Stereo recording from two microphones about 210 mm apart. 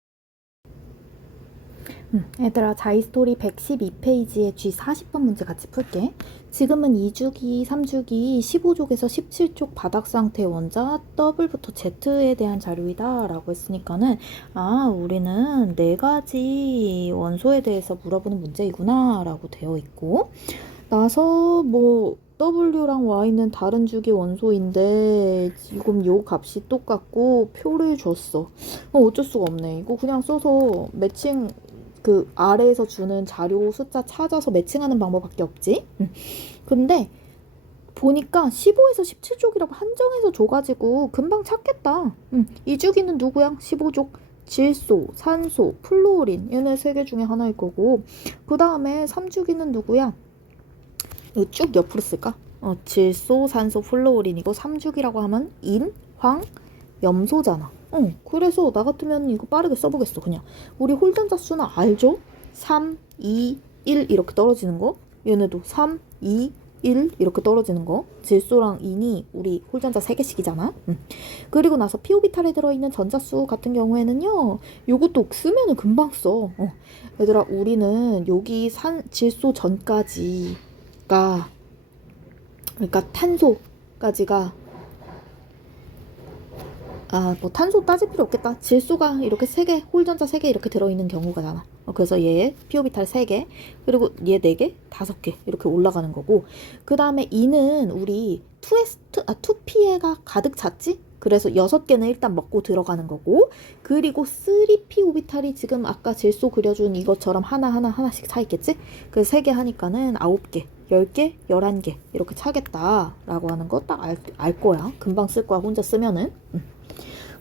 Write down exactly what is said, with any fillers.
음, 얘들아, 자이스토리 백십이 페이지에 쥐 사십 번 문제 같이 풀게. 지금은 이 주기, 삼 주기, 십오 족에서 십칠 족 바닥 상태 원자 W부터 Z에 대한 자료이다 라고 했으니까는 아, 우리는 네 가지 원소에 대해서 물어보는 문제이구나 라고 되어 있고, 나서 뭐 W랑 Y는 다른 주기 원소인데 지금 요 값이 똑같고 표를 줬어. 어, 어쩔 수가 없네. 이거 그냥 써서 매칭, 그 아래에서 주는 자료 숫자 찾아서 매칭하는 방법밖에 없지. 응. 근데 보니까 십오에서 십칠 족이라고 한정해서 줘가지고 금방 찾겠다. 응. 이 주기는 누구야? 십오 족. 질소, 산소, 플루오린, 얘네 세 개 중에 하나일 거고, 그 다음에 삼 주기는 누구야? 이거 쭉 옆으로 쓸까? 어, 질소, 산소, 플루오린이고, 삼 주기라고 하면 인, 황, 염소잖아. 어, 그래서 나 같으면 이거 빠르게 써보겠어. 그냥 우리 홀전자 수는 알죠? 삼, 이, 일 이렇게 떨어지는 거. 얘네도 삼, 이, 일 이렇게 떨어지는 거. 질소랑 인이 우리 홀전자 세 개씩이잖아. 응. 그리고 나서 피오비탈에 들어있는 전자수 같은 경우에는요, 요것도 쓰면은 금방 써. 어. 얘들아, 우리는 여기 산, 질소 전까지가, 그러니까 탄소까지가, 아, 뭐 탄소 따질 필요 없겠다. 질소가 이렇게 세 개, 홀전자 세 개 이렇게 들어있는 경우가잖아. 어, 그래서 얘 피오비탈 세 개, 그리고 얘 네 개, 다섯 개 이렇게 올라가는 거고, 그 다음에 이는 우리 투 에스, 아, 투 피에가 가득 찼지? 그래서 여섯 개는 일단 먹고 들어가는 거고, 그리고 쓰리 피 오비탈이 지금 아까 질소 그려준 이것처럼 하나하나 하나씩 차 있겠지? 그래서 세 개 하니까는 아홉 개, 열 개, 열한 개 이렇게 차겠다 라고 하는 거 딱 알, 알 거야. 금방 쓸 거야, 혼자 쓰면은. 음.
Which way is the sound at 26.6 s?
20° right (ahead or behind).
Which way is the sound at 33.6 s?
20° right (ahead or behind).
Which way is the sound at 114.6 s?
40° right (ahead or behind).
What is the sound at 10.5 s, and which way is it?
Speech, 25° right (ahead or behind).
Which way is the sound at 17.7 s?
35° right (ahead or behind).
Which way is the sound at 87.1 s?
35° right (ahead or behind).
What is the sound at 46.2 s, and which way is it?
Speech, 25° right (ahead or behind).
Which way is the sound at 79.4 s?
25° right (ahead or behind).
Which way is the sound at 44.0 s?
65° right (ahead or behind).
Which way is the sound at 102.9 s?
60° right (ahead or behind).